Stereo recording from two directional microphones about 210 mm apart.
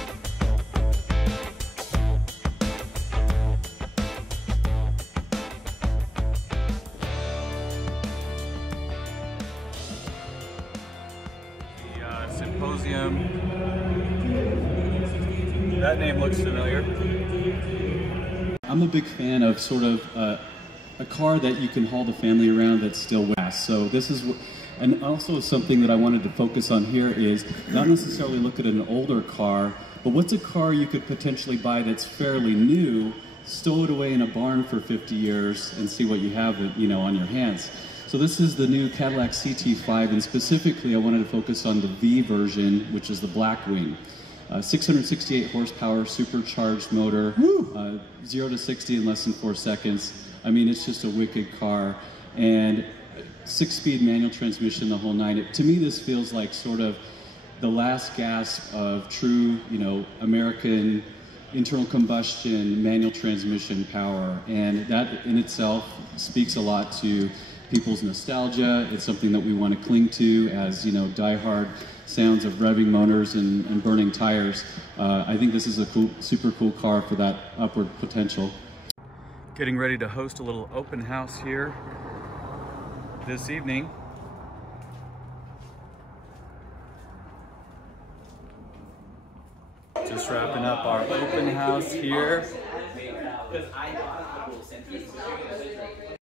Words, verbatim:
Symposium. That name looks familiar. I'm a big fan of sort of uh, a car that you can haul the family around that's still fast. So this is, and also something that I wanted to focus on here is not necessarily look at an older car, but what's a car you could potentially buy that's fairly new, stow it away in a barn for fifty years, and see what you have, you know, on your hands. So this is the new Cadillac C T five, and specifically I wanted to focus on the V version, which is the Blackwing. Uh, six hundred sixty-eight horsepower, supercharged motor, uh, zero to sixty in less than four seconds. I mean, it's just a wicked car. And six-speed manual transmission, the whole nine. It, to me, this feels like sort of the last gasp of true, you know, American internal combustion manual transmission power. And that in itself speaks a lot to people's nostalgia. It's something that we want to cling to as, you know, diehard sounds of revving motors and, and burning tires. Uh, I think this is a cool, super cool car for that upward potential. Getting ready to host a little open house here this evening. Just wrapping up our open house here.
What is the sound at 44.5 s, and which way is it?
A man's voice, 20° right (ahead or behind).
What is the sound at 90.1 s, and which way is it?
Speech, 10° left (ahead or behind).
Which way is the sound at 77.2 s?
20° right (ahead or behind).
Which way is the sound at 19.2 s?
30° right (ahead or behind).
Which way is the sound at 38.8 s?
25° right (ahead or behind).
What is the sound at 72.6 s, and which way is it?
A man's voice, 25° right (ahead or behind).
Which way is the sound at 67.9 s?
20° right (ahead or behind).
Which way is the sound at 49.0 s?
25° right (ahead or behind).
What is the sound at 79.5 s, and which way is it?
Speech, 5° left (ahead or behind).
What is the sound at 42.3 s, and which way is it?
A man's voice, 20° right (ahead or behind).